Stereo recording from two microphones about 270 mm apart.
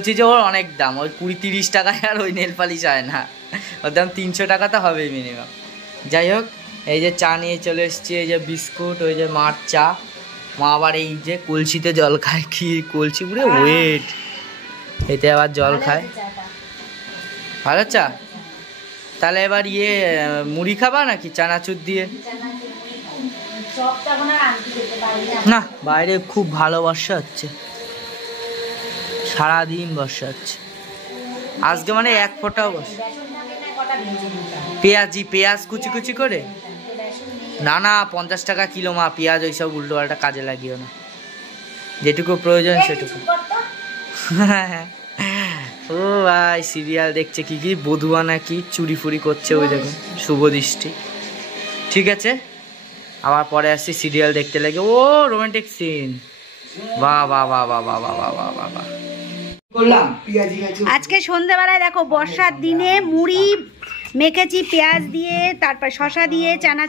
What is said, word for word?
যে ওর অনেক দাম, ওই কুড়ি তিরিশ টাকায় আর ওই নেল পালিশ হয় না, ওর দাম তিনশো টাকা তো হবেই মিনিমাম। যাই হোক, এই যে চা নিয়ে চলে এসেছি, এই যে বিস্কুট, ওই যে মার চা। মা আবার এই যে কলসিতে জল খায়, কি কলসি পুরো ওয়েট, এতে আবার জল খায়। ভালো চা। তাহলে এবার ইয়ে মুড়ি খাবা নাকি চানাচুর দিয়ে? না, বাইরে খুব ভালো বর্ষা হচ্ছে, সারাদিন বর্ষা হচ্ছে আজকে, মানে এক ফোঁটাও বর্ষা। পেঁয়াজি পেঁয়াজ কুচি কুচি করে, না না পঞ্চাশ টাকা কিলো মা পেঁয়াজ, ওইসব উল্টো পাল্টা কাজে লাগিও না, যেটুকু প্রয়োজন সেটুকু। ও ভাই সিরিয়াল দেখছে, কি কি বধুয়া নাকি চুরি ফুরি করছে, ওই দেখুন শুভ দৃষ্টি। ঠিক আছে, আবার পরে আসছি সিরিয়াল দেখতে লাগে। ও রোমান্টিক সিন, বাহ বাহ বাহ বাহ বাহ বাহ বাহ বাহ বাহ। আজকে সন্ধ্যাবেলায় দেখো বর্ষার দিনে মুড়ি মেখেছি পেঁয়াজ দিয়ে, তারপর শশা দিয়ে, চানা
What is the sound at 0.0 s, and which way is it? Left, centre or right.
A man's voice, centre.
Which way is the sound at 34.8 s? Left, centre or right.
Centre.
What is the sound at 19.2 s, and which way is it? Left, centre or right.
A man's voice, centre.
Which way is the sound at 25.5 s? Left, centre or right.
Centre.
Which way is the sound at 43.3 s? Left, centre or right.
Centre.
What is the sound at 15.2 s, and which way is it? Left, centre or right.
Speech, right.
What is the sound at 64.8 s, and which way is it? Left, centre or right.
A woman's voice, left.